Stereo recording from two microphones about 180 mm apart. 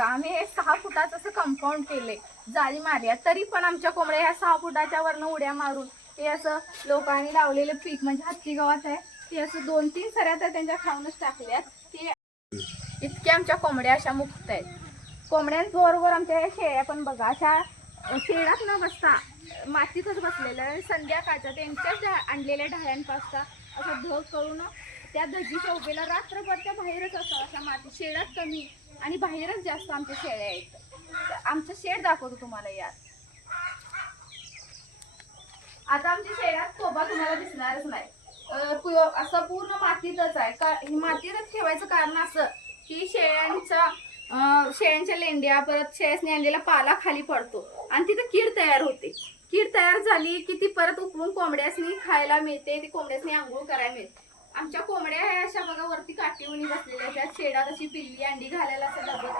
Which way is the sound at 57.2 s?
70° left (ahead or behind).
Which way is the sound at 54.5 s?
60° left (ahead or behind).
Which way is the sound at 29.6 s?
25° left (ahead or behind).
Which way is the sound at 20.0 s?
55° left (ahead or behind).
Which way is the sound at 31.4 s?
10° left (ahead or behind).